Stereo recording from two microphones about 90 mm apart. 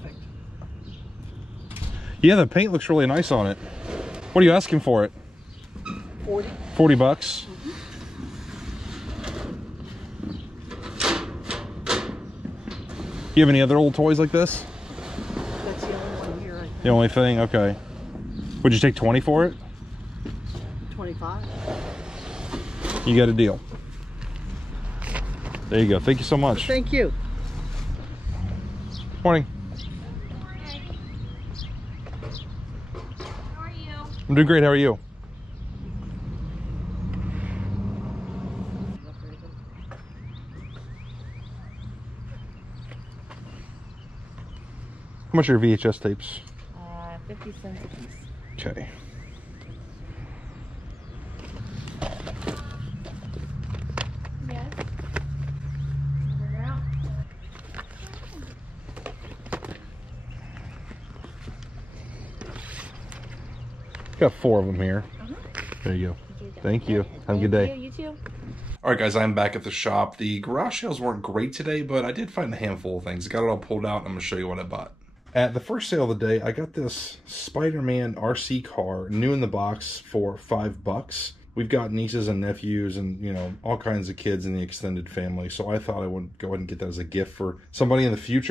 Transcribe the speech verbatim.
Yeah, the paint looks really nice on it. What are you asking for it? forty. forty bucks. Mm-hmm. You have any other old toys like this? That's the only one here. The only thing? Okay. Would you take twenty for it? twenty-five. You got a deal. There you go. Thank you so much. Thank you. Morning. How are you? I'm doing great. How are you? How much are your V H S tapes? Uh, fifty cents a piece. Okay. Yes. Got four of them here. Uh-huh. There you go. Thank you. Have a good day. You too. All right, guys, I'm back at the shop. The garage sales weren't great today, but I did find a handful of things. Got it all pulled out, and I'm going to show you what I bought. At the first sale of the day, I got this Spider-Man R C car, new in the box, for five bucks. We've got nieces and nephews and, you know, all kinds of kids in the extended family, so I thought I would go ahead and get that as a gift for somebody in the future.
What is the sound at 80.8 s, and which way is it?
Speech, 15° left (ahead or behind).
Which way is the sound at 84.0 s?
90° left.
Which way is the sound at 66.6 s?
10° right (ahead or behind).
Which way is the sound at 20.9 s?
20° right (ahead or behind).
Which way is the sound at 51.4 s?
15° right (ahead or behind).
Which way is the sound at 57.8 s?
15° right (ahead or behind).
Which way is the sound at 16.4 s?
10° right (ahead or behind).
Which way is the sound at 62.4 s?
15° right (ahead or behind).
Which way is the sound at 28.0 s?
15° right (ahead or behind).